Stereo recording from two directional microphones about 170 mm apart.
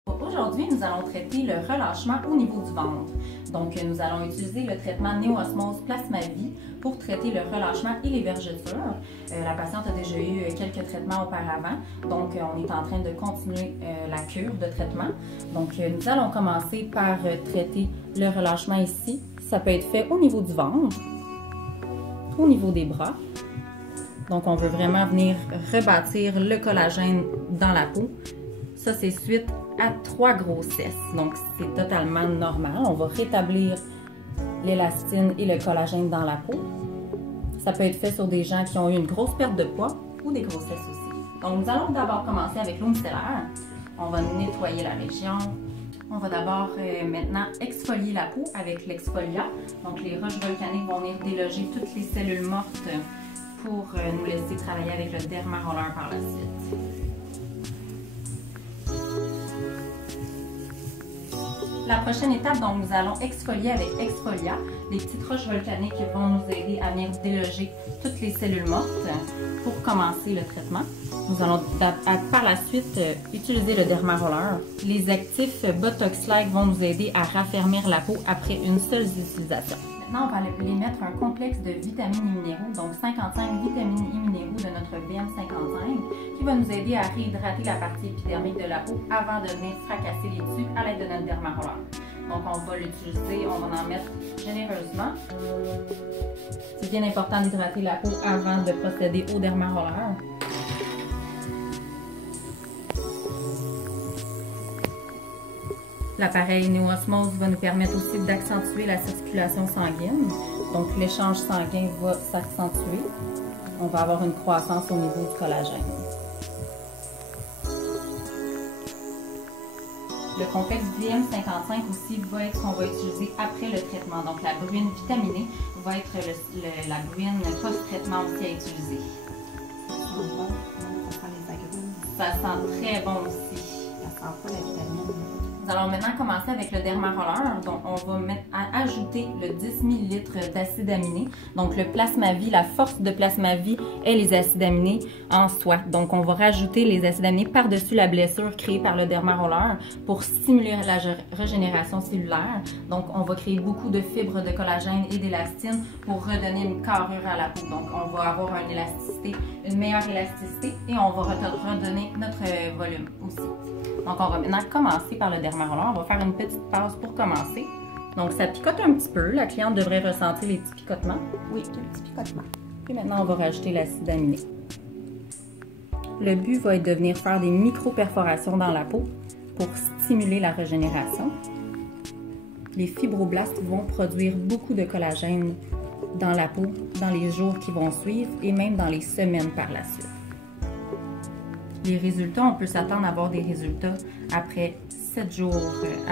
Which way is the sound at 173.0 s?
35° right (ahead or behind).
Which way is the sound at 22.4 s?
30° right (ahead or behind).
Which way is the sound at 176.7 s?
50° right (ahead or behind).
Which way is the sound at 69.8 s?
25° right (ahead or behind).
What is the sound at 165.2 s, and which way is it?
Speech, 35° right (ahead or behind).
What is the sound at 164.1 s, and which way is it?
A woman's voice, 20° right (ahead or behind).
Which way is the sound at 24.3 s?
35° right (ahead or behind).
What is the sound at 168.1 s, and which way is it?
Speech, 35° right (ahead or behind).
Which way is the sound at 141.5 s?
25° right (ahead or behind).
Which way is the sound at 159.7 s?
Centre (ahead or behind).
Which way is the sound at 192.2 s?
55° right (ahead or behind).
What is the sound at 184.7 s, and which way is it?
Speech, 45° right (ahead or behind).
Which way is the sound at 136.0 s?
20° right (ahead or behind).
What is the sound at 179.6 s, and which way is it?
Music, centre (ahead or behind).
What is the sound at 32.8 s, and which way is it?
Speech, 20° right (ahead or behind).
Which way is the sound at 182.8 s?
50° right (ahead or behind).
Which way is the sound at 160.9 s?
20° right (ahead or behind).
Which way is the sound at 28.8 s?
55° right (ahead or behind).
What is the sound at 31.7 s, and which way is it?
Speech, 40° right (ahead or behind).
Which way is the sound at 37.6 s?
20° right (ahead or behind).